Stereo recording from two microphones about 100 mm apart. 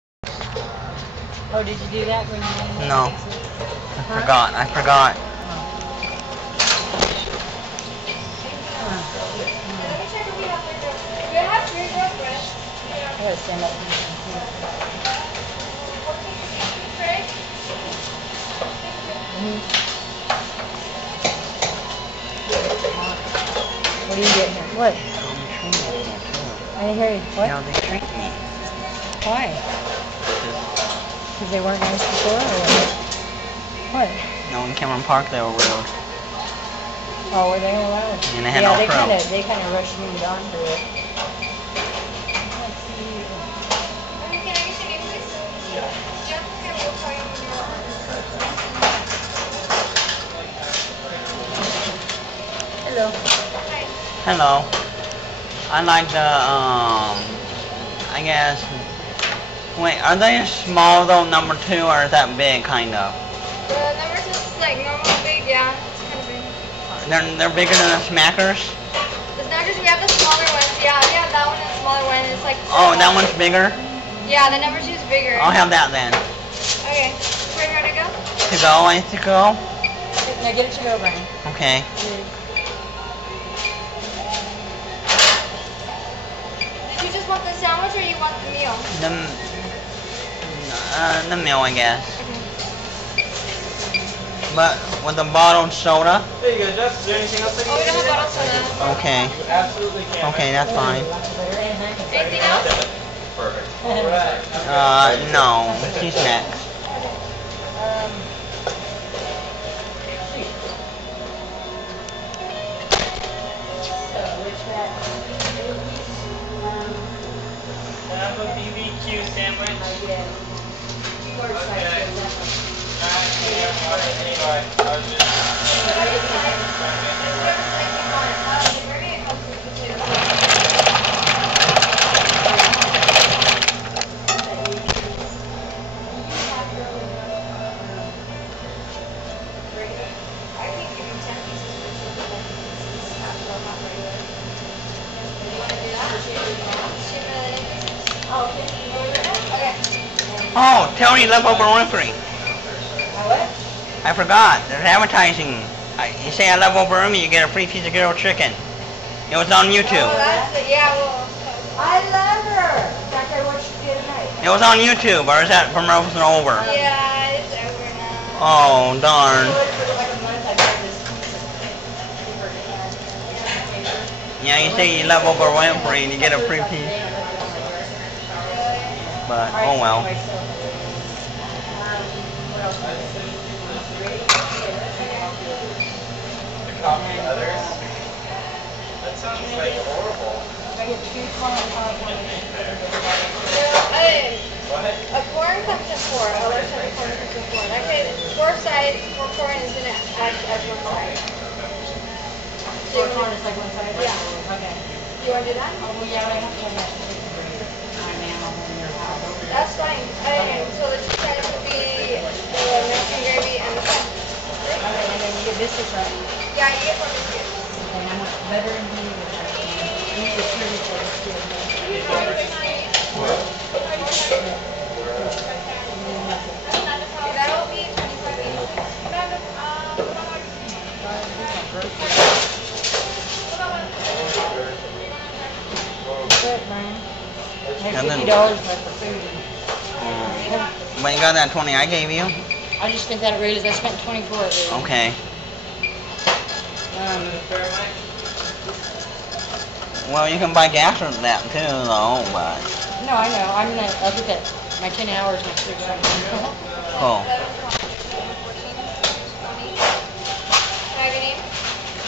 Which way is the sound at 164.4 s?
5° left (ahead or behind).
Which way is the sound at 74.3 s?
10° left (ahead or behind).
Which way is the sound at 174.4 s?
15° left (ahead or behind).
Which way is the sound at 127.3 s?
20° right (ahead or behind).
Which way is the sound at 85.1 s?
10° left (ahead or behind).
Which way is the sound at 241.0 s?
10° left (ahead or behind).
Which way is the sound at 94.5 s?
5° left (ahead or behind).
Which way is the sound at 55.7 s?
5° right (ahead or behind).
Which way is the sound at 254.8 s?
15° left (ahead or behind).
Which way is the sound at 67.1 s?
5° right (ahead or behind).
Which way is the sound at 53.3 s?
10° left (ahead or behind).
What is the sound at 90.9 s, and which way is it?
Speech, centre (ahead or behind).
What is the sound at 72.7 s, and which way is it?
Speech, 5° right (ahead or behind).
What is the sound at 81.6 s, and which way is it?
Speech, centre (ahead or behind).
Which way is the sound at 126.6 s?
15° right (ahead or behind).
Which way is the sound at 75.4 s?
Centre (ahead or behind).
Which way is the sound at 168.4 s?
5° left (ahead or behind).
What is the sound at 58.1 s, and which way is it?
Speech, 5° right (ahead or behind).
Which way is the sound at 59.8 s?
5° right (ahead or behind).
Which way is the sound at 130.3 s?
15° right (ahead or behind).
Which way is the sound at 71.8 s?
20° left (ahead or behind).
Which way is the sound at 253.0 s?
30° left (ahead or behind).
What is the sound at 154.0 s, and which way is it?
Speech, 15° left (ahead or behind).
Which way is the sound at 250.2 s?
5° left (ahead or behind).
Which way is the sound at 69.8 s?
15° left (ahead or behind).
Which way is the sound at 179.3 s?
15° left (ahead or behind).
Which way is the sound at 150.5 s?
15° left (ahead or behind).